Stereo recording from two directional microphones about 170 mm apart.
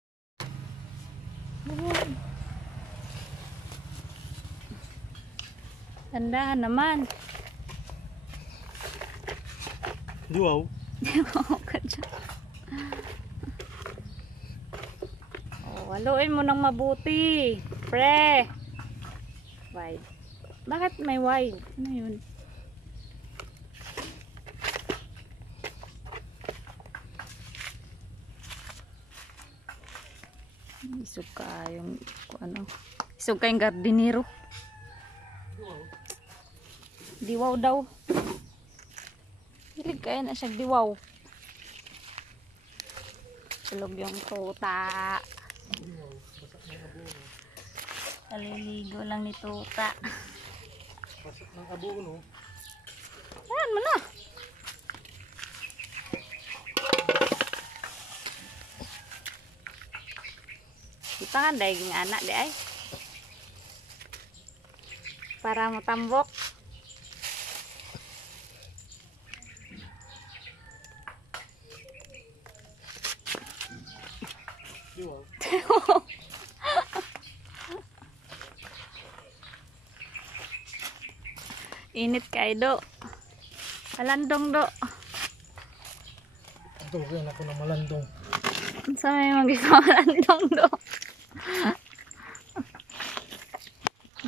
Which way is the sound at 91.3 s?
5° right (ahead or behind).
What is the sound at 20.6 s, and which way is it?
Speech, 10° right (ahead or behind).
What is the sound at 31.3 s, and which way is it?
Speech, 10° right (ahead or behind).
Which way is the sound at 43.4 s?
35° right (ahead or behind).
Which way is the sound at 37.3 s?
Centre (ahead or behind).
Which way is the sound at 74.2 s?
Centre (ahead or behind).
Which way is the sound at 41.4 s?
45° right (ahead or behind).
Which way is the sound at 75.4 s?
5° right (ahead or behind).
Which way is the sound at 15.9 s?
15° right (ahead or behind).